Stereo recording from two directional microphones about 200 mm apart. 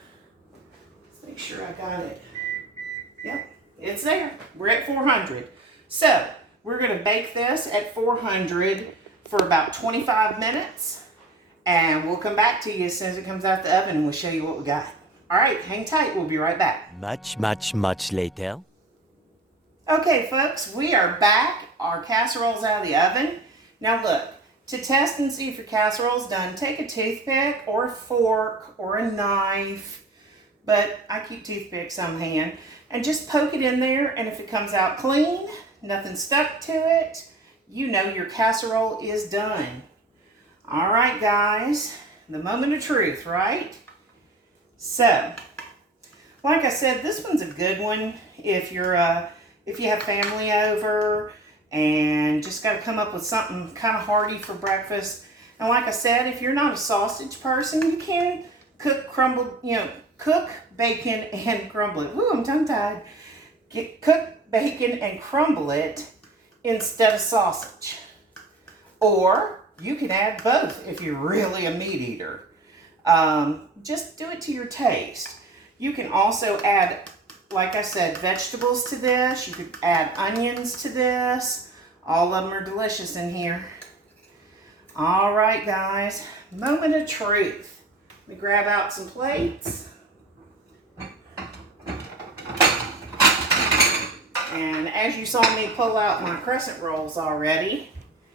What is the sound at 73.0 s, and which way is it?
Gasp, 20° right (ahead or behind).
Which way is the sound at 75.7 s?
15° right (ahead or behind).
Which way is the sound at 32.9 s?
15° right (ahead or behind).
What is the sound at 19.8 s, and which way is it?
A woman's voice, 20° right (ahead or behind).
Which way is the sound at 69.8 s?
15° right (ahead or behind).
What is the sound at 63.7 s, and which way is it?
A woman's voice, 20° right (ahead or behind).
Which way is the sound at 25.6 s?
15° right (ahead or behind).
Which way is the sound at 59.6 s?
15° right (ahead or behind).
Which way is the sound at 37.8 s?
15° right (ahead or behind).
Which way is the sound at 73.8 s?
15° right (ahead or behind).